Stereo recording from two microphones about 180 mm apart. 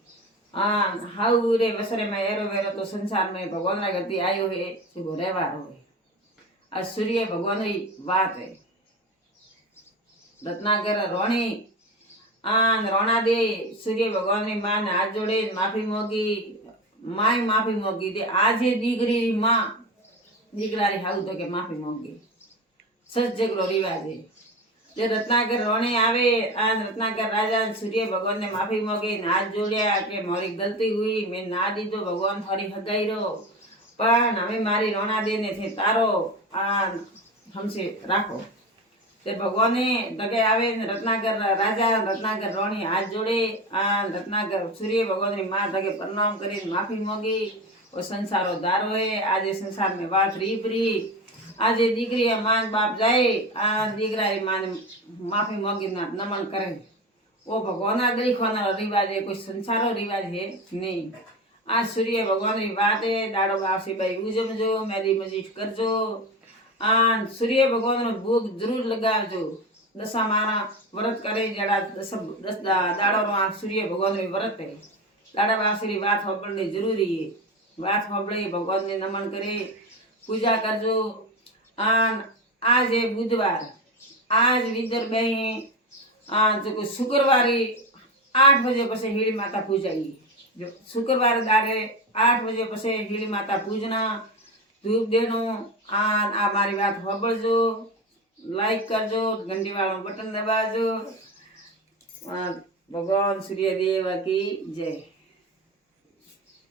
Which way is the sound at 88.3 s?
30° left (ahead or behind).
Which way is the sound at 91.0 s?
35° left (ahead or behind).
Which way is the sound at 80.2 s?
30° left (ahead or behind).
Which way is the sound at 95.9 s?
35° left (ahead or behind).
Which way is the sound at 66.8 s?
35° left (ahead or behind).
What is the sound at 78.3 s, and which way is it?
Speech, 30° left (ahead or behind).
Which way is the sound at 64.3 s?
30° left (ahead or behind).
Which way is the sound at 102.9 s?
25° left (ahead or behind).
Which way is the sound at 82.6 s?
30° left (ahead or behind).